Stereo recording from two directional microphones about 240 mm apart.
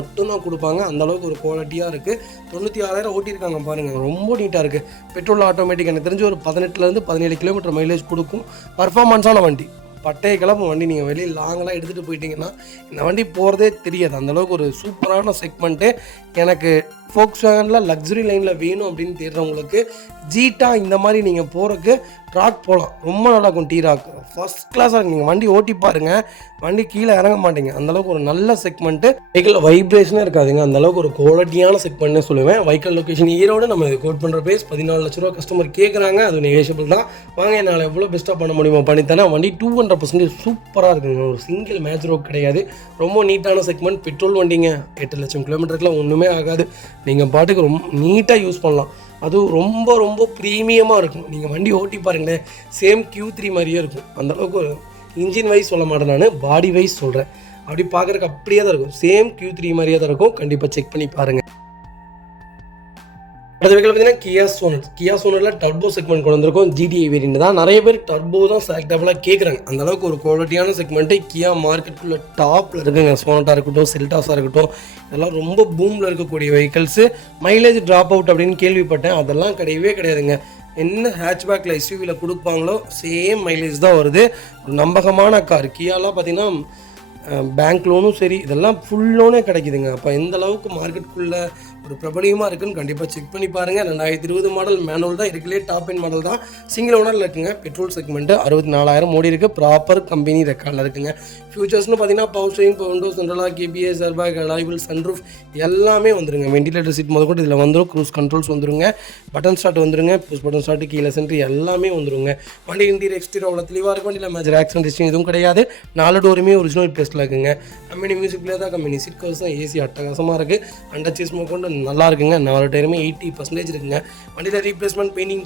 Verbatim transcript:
மட்டும்தான் கொடுப்பாங்க. அந்தளவுக்கு ஒரு குவாலிட்டியாக இருக்குது. தொண்ணூற்றி ஆறாயிரம் ஓட்டியிருக்காங்க பாருங்கள், ரொம்ப நீட்டாக இருக்குது. பெட்ரோல் ஆட்டோமேட்டிக் எனக்கு தெரிஞ்சு ஒரு பதினெட்டுலேருந்து பதினேழு கிலோமீட்டர் மைலேஜ் கொடுக்கும். பர்ஃபார்மன்ஸான வண்டி, பட்டைய கிளம்பு வண்டி. நீங்கள் வெளியே லாங்கெலாம் எடுத்துகிட்டு போயிட்டீங்கன்னா இந்த வண்டி போகிறதே தெரியாது. அந்தளவுக்கு ஒரு சூப்பரான செக்மெண்ட்டு. எனக்கு ஃபோக்ஸ்வேகனில் லக்ஸுரி லைனில் வேணும் அப்படின்னு தேடுறவங்களுக்கு ஜீட்டா இந்த மாதிரி நீங்கள் போகிறதுக்கு ட்ராக் போகலாம். ரொம்ப நல்லாயிருக்கும். டீராக் ஃபஸ்ட் கிளாஸாக இருக்குது. நீங்கள் வண்டி ஓட்டி பாருங்கள், வண்டி கீழே இறங்க மாட்டீங்க. அந்தளவுக்கு ஒரு நல்ல செக்மெண்ட்டு. வெஹிக்கிளில் வைப்ரேஷனே இருக்காதுங்க. அந்தளவுக்கு ஒரு குவாலிட்டியான செக்மெண்ட்னு சொல்லுவேன். Vehicle location Erode. நம்ம இது கோட் பண்ணுற பேஸ் பதினாலு லட்ச ரூபா கஸ்டமர் கேட்குறாங்க. அது நெகோஷியபிள் தான். வாங்க, என்னால் எவ்வளோ பெஸ்ட்டாக பண்ண முடியுமோ பண்ணித்தரேன். வண்டி டூ ஹண்ட்ரட் பர்சன்டேஜ் சூப்பராக இருக்குங்க. ஒரு சிங்கிள் மேட்ச் ரோக் கிடையாது. ரொம்ப நீட்டான செக்மெண்ட். பெட்ரோல் வண்டிங்க. எட்டு லட்சம் கிலோமீட்டருக்குலாம் ஒன்றுமே ஆகாது. நீங்கள் பாட்டுக்கு ரொம்ப நீட்டாக யூஸ் பண்ணலாம். அதுவும் ரொம்ப ரொம்ப ப்ரீமியமாக இருக்கும். நீங்கள் வண்டி ஓட்டி பாருங்களேன், சேம் கியூ த்ரீ மாதிரியே இருக்கும். அந்தளவுக்கு இன்ஜின் வைஸ் சொல்ல மாட்டேன், நான் பாடி வைஸ் சொல்கிறேன். அப்படி பார்க்குறதுக்கு அப்படியே தான் இருக்கும். சேம் கியூ த்ரீ மாதிரியே தான் இருக்கும். கண்டிப்பாக செக் பண்ணி பாருங்கள். அடுத்த வெஹிக்கிள் பார்த்தீங்கன்னா கியா சோனட். கியா சோனட்டில் டர்போ செக்மெண்ட் கொண்டு வந்திருக்கோம். ஜிடிஐ வேரியன்ட் தான். நிறைய பேர் டர்போ தான் செலக்டபுளாக கேட்குறாங்க. அந்தளவுக்கு ஒரு குவாலிட்டியான செக்மெண்ட்டு கியா மார்க்கெட்டுக்குள்ளே டாப்பில் இருக்குங்க. சோனட்டாக இருக்கட்டும், செல்டாஸாக இருக்கட்டும், இதெல்லாம் ரொம்ப பூமில் இருக்கக்கூடிய வெஹிக்கிள்ஸு. மைலேஜ் ட்ராப் அவுட் அப்படின்னு கேள்விப்பட்டேன். அதெல்லாம் கிடையவே கிடையாதுங்க. என்ன ஹேட்ச்பேக்கில் எஸ்யூவியில் கொடுப்பாங்களோ சேம் மைலேஜ் தான் வருது. ஒரு நம்பகமான கார். கியாலாம் பார்த்திங்கன்னா பேங்க் லோனும் சரி, இதெல்லாம் ஃபுல் லோனே கிடைக்குதுங்க. அப்போ எந்த அளவுக்கு மார்க்கெட்டுக்குள்ளே ஒரு பிரபலியமாக இருக்குன்னு கண்டிப்பாக செக் பண்ணி பாருங்கள். ரெண்டாயிரத்தி இருபது மாடல் மேனுவல் தான் இருக்குல்லே, டாப் எண்ட் மாடல் தான். சிங்கிள் ஓனரில் இருக்குங்க. பெட்ரோல் செக்மெண்ட்டு அறுபத்தி நாலாயிரம் ஓடி இருக்குது. ப்ராப்பர் கம்பெனி ரெக்கார்டில் இருக்குங்க. ஃபியூச்சர்ஸ்னு பார்த்தீங்கன்னா power steering, Windows சென்ட்ரலாக, KBS, airbag, அலாய்பிள், sunroof எல்லாமே வந்துருங்க. வெண்டிலேட்டர் சீட் முதல் கூட இதில் வந்துடும். க்ரூஸ் கண்ட்ரோல்ஸ் வந்துருங்க. பட்டன் ஸ்டார்ட் வந்துருங்க. புஷ் பட்டன் ஸ்டார்ட், கீழே சென்ட்ரி எல்லாமே வந்துருங்க. வண்டி இன்டீரியர் எக்ஸ்டீரியர் அவ்வளோ தெளிவாக இருக்கும். வண்டியில் மேஜர் ஆக்சிடென்ட் ஹிஸ்ட்ரி எதுவும் கிடையாது. நாலு டோருமே ஒரிஜினல் டெஸ்ட்டில் இருக்குங்க. கம்பெனி மியூசிக் பிளேயர் தான். கம்பெனி சீட் கவர்ஸ் தான். ஏசி அட்டகாசமாக இருக்குது. அண்டர் சீஸ் கொண்டு நல்லா இருக்குங்க. நாலு டயருமே எயிட்டி பர்சன்டேஜ் இருக்குங்க. வண்டியில் ரீப்ளேஸ்மெண்ட், பெயிண்டிங்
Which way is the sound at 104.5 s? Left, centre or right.
Right.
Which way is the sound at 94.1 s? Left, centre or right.
Right.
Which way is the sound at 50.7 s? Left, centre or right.
Right.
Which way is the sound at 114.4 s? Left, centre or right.
Right.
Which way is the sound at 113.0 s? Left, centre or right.
Centre.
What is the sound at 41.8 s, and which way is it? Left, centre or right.
A man's voice, right.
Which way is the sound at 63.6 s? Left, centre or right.
Right.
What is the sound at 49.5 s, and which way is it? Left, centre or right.
Music, right.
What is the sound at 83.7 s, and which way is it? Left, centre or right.
Speech, right.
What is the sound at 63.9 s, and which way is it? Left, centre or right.
Speech, right.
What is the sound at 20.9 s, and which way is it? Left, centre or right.
A man's voice, right.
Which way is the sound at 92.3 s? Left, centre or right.
Centre.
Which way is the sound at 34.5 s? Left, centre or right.
Right.